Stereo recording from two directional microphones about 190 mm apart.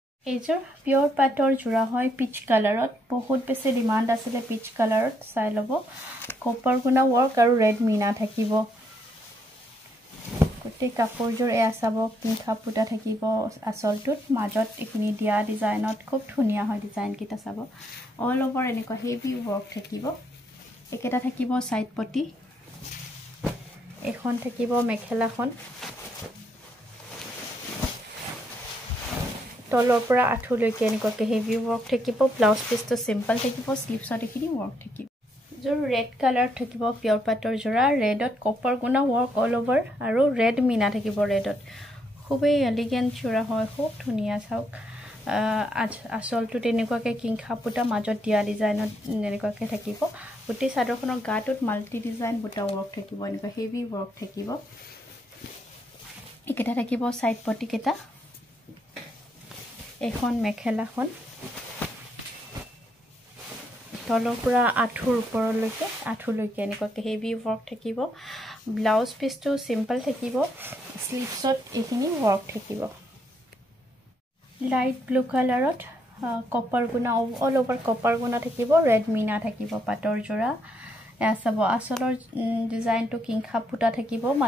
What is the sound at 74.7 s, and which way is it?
Speech, 5° right (ahead or behind).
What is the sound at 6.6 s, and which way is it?
Speech, 10° right (ahead or behind).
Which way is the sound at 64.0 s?
Centre (ahead or behind).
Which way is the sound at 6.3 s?
10° left (ahead or behind).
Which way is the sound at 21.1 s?
10° left (ahead or behind).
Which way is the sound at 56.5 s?
10° left (ahead or behind).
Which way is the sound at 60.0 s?
Centre (ahead or behind).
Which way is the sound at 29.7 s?
10° right (ahead or behind).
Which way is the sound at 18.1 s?
10° left (ahead or behind).